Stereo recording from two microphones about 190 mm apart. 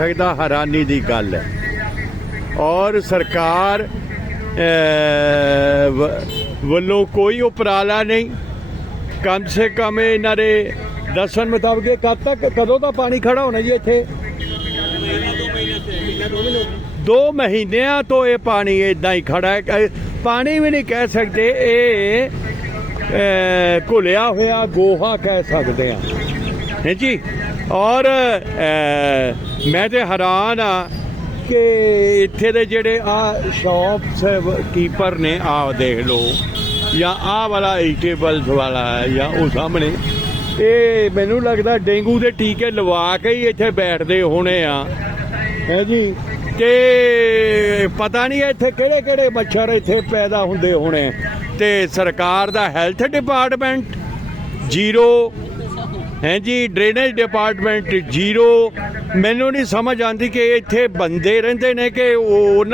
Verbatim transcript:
ਸਕਦਾ ਹੈਰਾਨੀ ਦੀ ਗੱਲ ਹੈ। ਔਰ ਸਰਕਾਰ ਵੱਲੋਂ ਕੋਈ ਉਪਰਾਲਾ ਨਹੀਂ। ਕਮ ਸੇ ਕਮ ਇਹਨਾਂ ਦੇ ਦੱਸਣ ਮੁਤਾਬਕ ਕਦ ਤੱਕ ਕਦੋਂ ਦਾ ਪਾਣੀ ਖੜਾ ਹੋਣਾ ਜੀ ਇੱਥੇ? ਦੋ ਮਹੀਨਿਆਂ ਤੋਂ ਇਹ ਪਾਣੀ ਇੱਦਾਂ ਹੀ ਖੜਾ ਹੈ। ਪਾਣੀ ਵੀ ਨਹੀਂ ਕਹਿ ਸਕਦੇ, ਇਹ ਘੁਲਿਆ ਹੋਇਆ ਗੋਹਾ ਕਹਿ ਸਕਦੇ ਹਾਂ ਹੈ ਜੀ। ਔਰ ਮੈਂ ਤਾਂ ਹੈਰਾਨ ਹਾਂ ਕਿ ਇੱਥੇ ਦੇ ਜਿਹੜੇ ਆ ਸ਼ੌਪਸ ਕੀਪਰ ਨੇ, ਆਹ ਦੇਖ ਲਓ, ਜਾਂ ਆਹ ਵਾਲਾ ਈਟੇਬਲਸ ਵਾਲਾ ਹੈ ਜਾਂ ਉਹ ਸਾਹਮਣੇ, ਇਹ ਮੈਨੂੰ ਲੱਗਦਾ ਡੇਂਗੂ ਦੇ ਟੀਕੇ ਲਵਾ ਕੇ ਹੀ ਇੱਥੇ ਬੈਠਦੇ ਹੋਣੇ ਆ ਹੈ ਜੀ। ਤੇ ਪਤਾ ਨਹੀਂ ਇੱਥੇ ਕਿਹੜੇ ਕਿਹੜੇ ਮੱਛਰ ਇੱਥੇ ਪੈਦਾ ਹੁੰਦੇ ਹੋਣੇ। ਤੇ ਸਰਕਾਰ ਦਾ ਹੈਲਥ ਡਿਪਾਰਟਮੈਂਟ ਜ਼ੀਰੋ ਹੈ ਜੀ, ਡਰੇਨੇਜ ਡਿਪਾਰਟਮੈਂਟ ਜ਼ੀਰੋ। ਮੈਨੂੰ ਨਹੀਂ ਸਮਝ ਆਉਂਦੀ ਕਿ ਇੱਥੇ ਬੰਦੇ ਰਹਿੰਦੇ ਨੇ ਕਿ ਉਹ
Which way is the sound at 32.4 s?
5° left (ahead or behind).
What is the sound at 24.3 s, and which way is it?
Speech, 20° left (ahead or behind).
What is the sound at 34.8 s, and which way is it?
Speech, centre (ahead or behind).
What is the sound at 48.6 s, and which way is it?
Speech, 15° left (ahead or behind).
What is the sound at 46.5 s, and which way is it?
Speech, centre (ahead or behind).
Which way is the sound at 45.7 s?
25° left (ahead or behind).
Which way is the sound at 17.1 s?
Centre (ahead or behind).